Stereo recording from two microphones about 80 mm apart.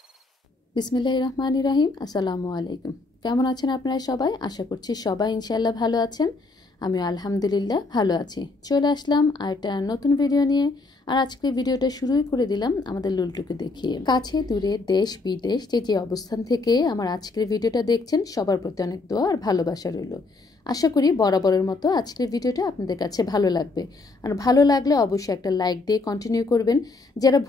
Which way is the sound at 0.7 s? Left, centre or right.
Left.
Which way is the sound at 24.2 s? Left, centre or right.
Left.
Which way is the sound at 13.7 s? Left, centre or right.
Left.